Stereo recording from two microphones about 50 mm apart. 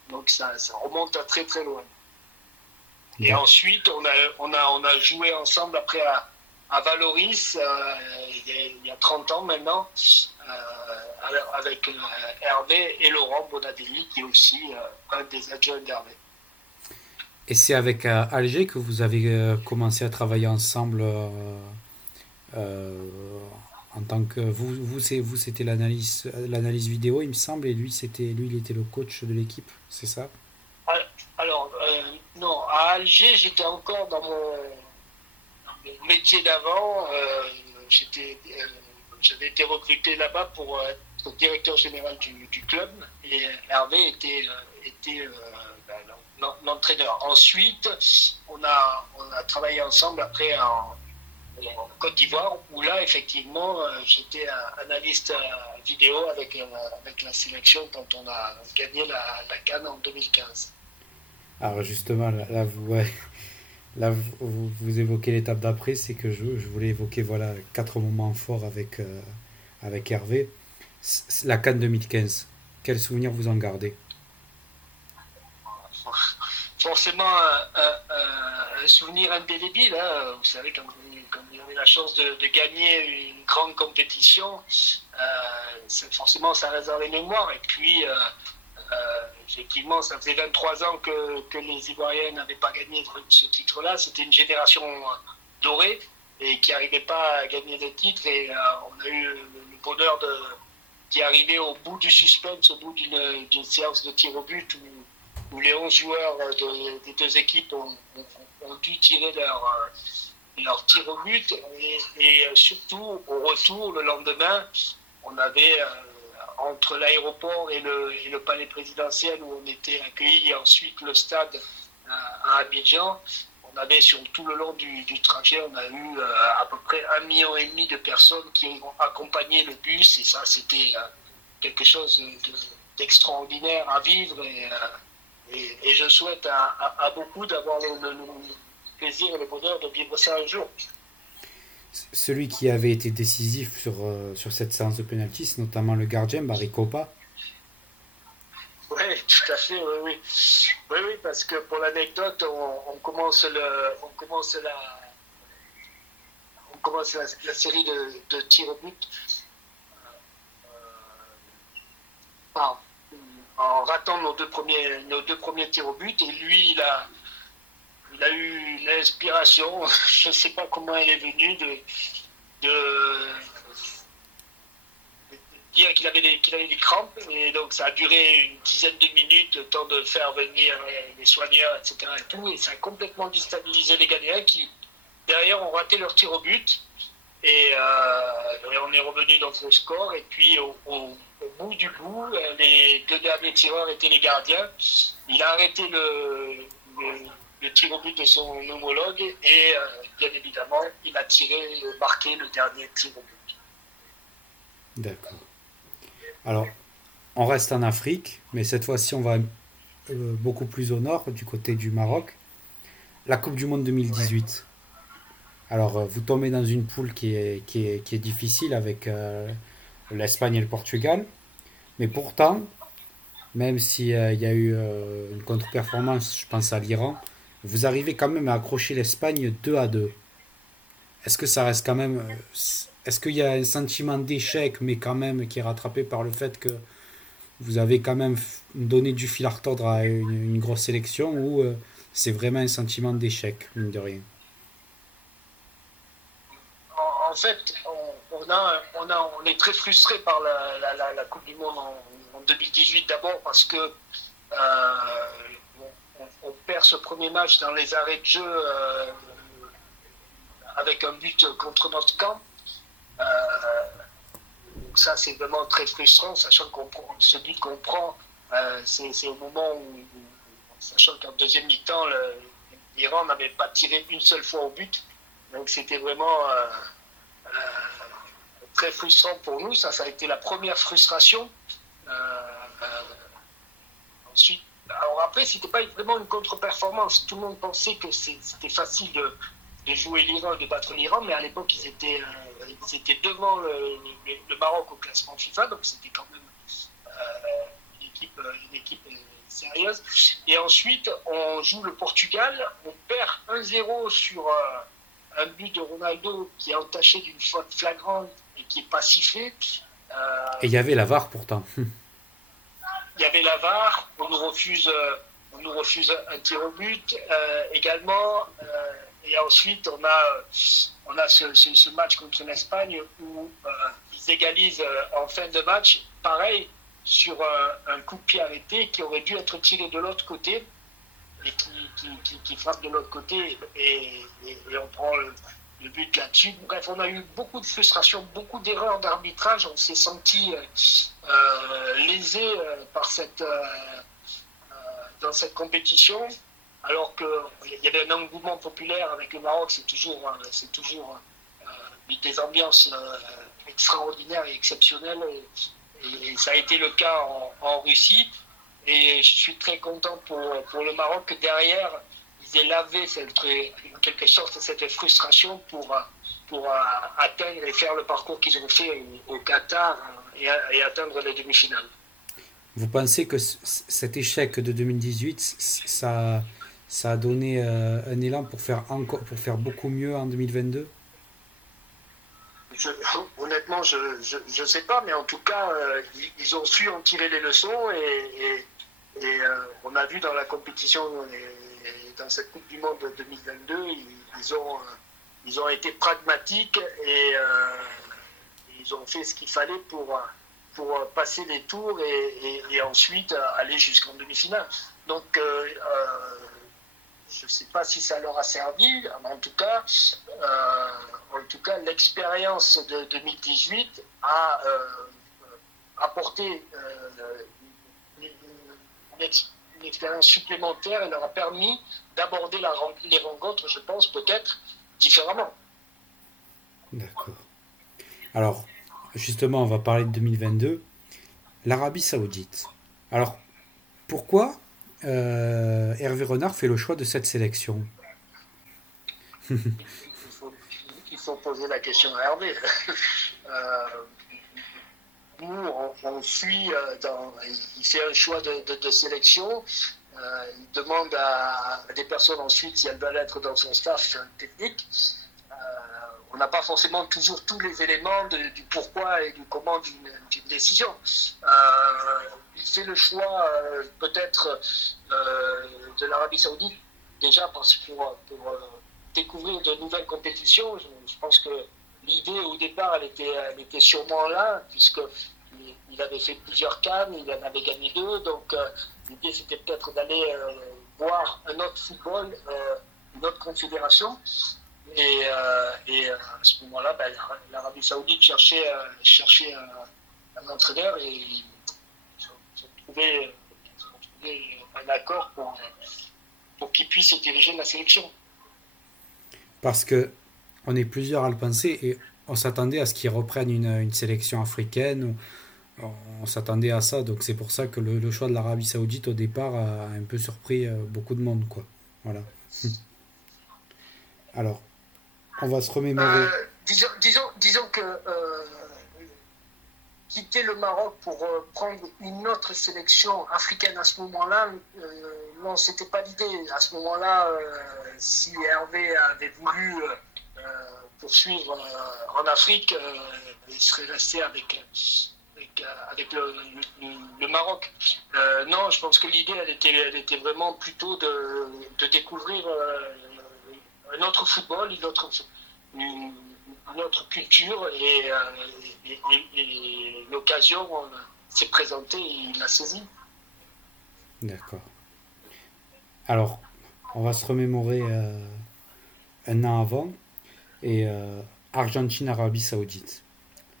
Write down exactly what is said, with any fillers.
Donc ça, ça remonte à très très loin. Et ouais. ensuite, on a, on, a, on a joué ensemble après à, à Valoris, euh, il, y a, il y a trente ans maintenant, euh, avec euh, Hervé et Laurent Bonadelli, qui est aussi euh, un des adjoints d'Hervé. Et c'est avec euh, Alger que vous avez euh, commencé à travailler ensemble euh, euh, en tant que vous, vous, c'est, vous c'était l'analyse, l'analyse vidéo, il me semble, et lui, c'était, lui il était le coach de l'équipe, c'est ça? Alors, euh, non, à Alger, j'étais encore dans mon, dans mon métier d'avant. Euh, j'étais, euh, j'avais été recruté là-bas pour euh, être directeur général du, du club, et Hervé était, euh, était euh, ben, l'entraîneur. Ensuite, on a, on a travaillé ensemble après en, en Côte d'Ivoire, où là, effectivement, j'étais analyste vidéo avec, avec la sélection quand on a gagné la, la CAN en deux mille quinze. Alors justement, là, là, vous, ouais, là vous, vous évoquez l'étape d'après, c'est que je, je voulais évoquer voilà, quatre moments forts avec, euh, avec Hervé. La CAN deux mille quinze, quels souvenirs vous en gardez? Forcément un, un, un souvenir indélébile, hein. Vous savez, quand vous avez la chance de, de gagner une grande compétition, euh, c'est, forcément ça reste dans les mémoires. Et puis euh, euh, effectivement, ça faisait vingt-trois ans que, que les Ivoiriens n'avaient pas gagné ce titre-là. C'était une génération dorée et qui n'arrivait pas à gagner des titres, et euh, on a eu le, le bonheur de, d'y arriver au bout du suspense, au bout d'une, d'une séance de tir au but où où les onze joueurs de, des deux équipes ont, ont, ont dû tirer leur, leur tir au but. Et, et surtout, au retour, le lendemain, on avait, euh, entre l'aéroport et le, et le palais présidentiel où on était accueillis, et ensuite le stade à, à Abidjan, on avait sur tout le long du, du trajet, on a eu euh, à peu près un million et demi de personnes qui ont accompagné le bus, et ça, c'était euh, quelque chose de, d'extraordinaire à vivre. Et, euh, Et, et je souhaite à, à, à beaucoup d'avoir le, le, le plaisir et le bonheur de vivre ça un jour. Celui qui avait été décisif sur, euh, sur cette séance de pénalty, c'est notamment le gardien, Barry Kopa. Oui, tout à fait, oui, oui. Oui, oui, parce que pour l'anecdote, on, on commence, le, on commence, la, on commence la, la série de, de tirs au but euh, par en ratant nos deux premiers, nos deux premiers tirs au but, et lui, il a, il a eu l'inspiration, je ne sais pas comment elle est venue, de, de, de dire qu'il avait, des, qu'il avait des crampes, et donc ça a duré une dizaine de minutes, le temps de faire venir les soigneurs, et cetera et tout, et ça a complètement déstabilisé les Ghanéens qui, derrière, ont raté leur tir au but, et, euh, et on est revenu dans le score, et puis au, au Au bout du bout, les deux derniers tireurs étaient les gardiens. Il a arrêté le, le, le tir au but de son homologue et, euh, bien évidemment, il a tiré, marqué le dernier tir au but. D'accord. Alors, on reste en Afrique, mais cette fois-ci, on va euh, beaucoup plus au nord, du côté du Maroc. La Coupe du Monde deux mille dix-huit. Ouais. Alors, vous tombez dans une poule qui est, qui est, qui est difficile avec... Euh, l'Espagne et le Portugal, mais pourtant, même s'il euh, y a eu euh, une contre-performance, je pense à l'Iran, vous arrivez quand même à accrocher l'Espagne deux à deux. Est-ce que ça reste quand même... Euh, est-ce qu'il y a un sentiment d'échec, mais quand même qui est rattrapé par le fait que vous avez quand même donné du fil à retordre à une, une grosse sélection, ou euh, c'est vraiment un sentiment d'échec, mine de rien? En fait, on, on, a, on, a, on est très frustré par la, la, la, la Coupe du Monde en, en deux mille dix-huit, d'abord parce que euh, on, on perd ce premier match dans les arrêts de jeu euh, avec un but contre notre camp. Euh, donc ça, c'est vraiment très frustrant, sachant qu'on prend, ce but qu'on prend, euh, c'est, c'est au moment où, où, sachant qu'en deuxième mi-temps, le, l'Iran n'avait pas tiré une seule fois au but. Donc c'était vraiment... Euh, Euh, très frustrant pour nous. Ça, ça a été la première frustration. Euh, euh, Ensuite, alors après, c'était pas vraiment une contre-performance. Tout le monde pensait que c'était facile de, de jouer l'Iran et de battre l'Iran, mais à l'époque, ils étaient, euh, ils étaient devant le, le, le Maroc au classement FIFA, donc c'était quand même euh, une équipe, une équipe sérieuse. Et ensuite, on joue le Portugal, on perd un zéro sur euh, un but de Ronaldo qui est entaché d'une faute flagrante et qui n'est pas sifflé. Euh, et il y avait la V A R pourtant. Il y avait la V A R, on nous refuse, on nous refuse un tir au but euh, également. Euh, et ensuite, on a, on a ce, ce, ce match contre l'Espagne où euh, ils égalisent euh, en fin de match. Pareil, sur un, un coup de pied arrêté qui aurait dû être tiré de l'autre côté et qui, qui, qui, qui frappe de l'autre côté et, et, et on prend le, le but là-dessus. Bref, on a eu beaucoup de frustration, beaucoup d'erreurs d'arbitrage. On s'est senti euh, lésé euh, par cette, euh, euh, dans cette compétition, alors qu'il y avait un engouement populaire avec le Maroc. C'est toujours, c'est toujours euh, des ambiances euh, extraordinaires et exceptionnelles. Et, Et ça a été le cas en, en Russie. Et je suis très content pour, pour le Maroc que derrière, ils aient lavé cette, en quelque sorte cette frustration pour, pour atteindre et faire le parcours qu'ils ont fait au Qatar et, et atteindre les demi-finales. Vous pensez que c- cet échec de deux mille dix-huit, ça, ça a donné euh, un élan pour faire, encore, pour faire beaucoup mieux en deux mille vingt-deux ? Je, honnêtement, je ne sais pas, mais en tout cas, euh, ils, ils ont su en tirer les leçons et, et, et euh, on a vu dans la compétition, et, et dans cette Coupe du Monde deux mille vingt-deux, ils, ils, ont, ils ont été pragmatiques et euh, ils ont fait ce qu'il fallait pour, pour passer les tours et, et, et ensuite aller jusqu'en demi-finale. Donc, euh, euh, je ne sais pas si ça leur a servi, mais en tout cas, euh, en tout cas l'expérience de deux mille dix-huit a euh, apporté euh, une, une, ex, une expérience supplémentaire et leur a permis d'aborder la, les rencontres, je pense, peut-être différemment. D'accord. Alors, justement, on va parler de deux mille vingt-deux. L'Arabie Saoudite. Alors, pourquoi Euh, Hervé Renard fait le choix de cette sélection? il, faut, il faut poser la question à Hervé. euh, nous, on, on suit, euh, dans, il fait un choix de, de, de sélection, euh, il demande à, à des personnes ensuite si elles veulent être dans son staff technique. Euh, on n'a pas forcément toujours tous les éléments de, du pourquoi et du comment d'une, d'une décision. Euh, il fait le choix euh, peut-être euh, de l'Arabie Saoudite, déjà parce que pour, pour euh, découvrir de nouvelles compétitions. Je, je pense que l'idée au départ, elle était, elle était sûrement là, puisqu'il il avait fait plusieurs CAN, il en avait gagné deux, donc euh, l'idée c'était peut-être d'aller euh, voir un autre football, euh, une autre confédération. Et, euh, et à ce moment-là, ben, l'Arabie Saoudite cherchait, euh, cherchait un, un entraîneur et ils ont trouvé, ils ont trouvé un accord pour, pour qu'il puisse diriger la sélection. Parce que on est plusieurs à le penser et on s'attendait à ce qu'ils reprennent une, une sélection africaine. On, on s'attendait à ça, donc c'est pour ça que le, le choix de l'Arabie Saoudite au départ a un peu surpris beaucoup de monde, quoi. Voilà. Alors, on va se remémorer. Euh, disons, disons, disons que euh, quitter le Maroc pour euh, prendre une autre sélection africaine à ce moment-là, euh, non, c'était pas l'idée. À ce moment-là, euh, si Hervé avait voulu euh, poursuivre euh, en Afrique, euh, il serait resté avec, avec, avec le, le, le Maroc. Euh, non, je pense que l'idée, elle était, elle était vraiment plutôt de, de découvrir euh, un autre football, une autre, une, une autre culture, et, euh, et, et, et l'occasion euh, s'est présentée et il l'a saisie. D'accord. Alors, on va se remémorer euh, un an avant, et euh, Argentine-Arabie Saoudite.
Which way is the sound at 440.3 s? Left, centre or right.
Right.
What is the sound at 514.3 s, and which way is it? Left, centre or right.
Speech, centre.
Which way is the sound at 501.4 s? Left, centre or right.
Centre.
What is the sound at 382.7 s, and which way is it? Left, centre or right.
A man's voice, right.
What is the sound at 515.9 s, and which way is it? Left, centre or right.
Speech, right.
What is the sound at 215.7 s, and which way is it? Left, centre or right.
Speech, right.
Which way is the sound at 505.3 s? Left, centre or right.
Centre.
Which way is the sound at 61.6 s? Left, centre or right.
Right.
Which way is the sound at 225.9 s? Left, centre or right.
Right.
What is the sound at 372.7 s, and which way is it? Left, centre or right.
Speech, centre.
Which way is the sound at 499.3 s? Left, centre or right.
Centre.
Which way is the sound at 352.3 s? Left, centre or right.
Right.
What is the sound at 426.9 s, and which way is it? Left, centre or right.
Speech, right.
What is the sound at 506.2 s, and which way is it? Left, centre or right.
Speech, centre.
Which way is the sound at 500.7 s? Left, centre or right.
Centre.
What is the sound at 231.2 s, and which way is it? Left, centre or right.
Speech, centre.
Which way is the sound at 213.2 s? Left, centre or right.
Centre.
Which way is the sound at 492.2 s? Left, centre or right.
Right.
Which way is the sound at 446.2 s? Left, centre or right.
Right.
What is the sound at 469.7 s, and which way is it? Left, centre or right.
Speech, right.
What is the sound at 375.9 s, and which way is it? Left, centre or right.
Speech, centre.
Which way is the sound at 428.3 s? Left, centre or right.
Centre.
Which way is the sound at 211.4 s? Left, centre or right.
Right.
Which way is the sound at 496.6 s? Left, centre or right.
Right.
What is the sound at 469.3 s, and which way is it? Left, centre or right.
Speech, right.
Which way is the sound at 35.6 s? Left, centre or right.
Right.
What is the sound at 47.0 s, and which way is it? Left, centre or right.
Speech, right.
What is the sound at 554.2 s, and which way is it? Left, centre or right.
Speech, centre.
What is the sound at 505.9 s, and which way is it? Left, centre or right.
Speech, centre.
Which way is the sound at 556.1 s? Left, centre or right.
Right.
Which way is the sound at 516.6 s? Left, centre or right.
Right.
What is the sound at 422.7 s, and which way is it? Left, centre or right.
Speech, right.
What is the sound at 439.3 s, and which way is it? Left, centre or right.
Tick-tock, centre.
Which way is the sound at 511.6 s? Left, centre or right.
Centre.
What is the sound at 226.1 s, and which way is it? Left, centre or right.
Speech, centre.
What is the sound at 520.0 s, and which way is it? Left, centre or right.
Speech, right.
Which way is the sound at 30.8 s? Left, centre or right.
Right.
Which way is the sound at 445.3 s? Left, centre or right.
Right.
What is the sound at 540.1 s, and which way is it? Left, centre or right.
A man's voice, right.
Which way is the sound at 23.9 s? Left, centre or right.
Centre.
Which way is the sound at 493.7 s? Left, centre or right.
Right.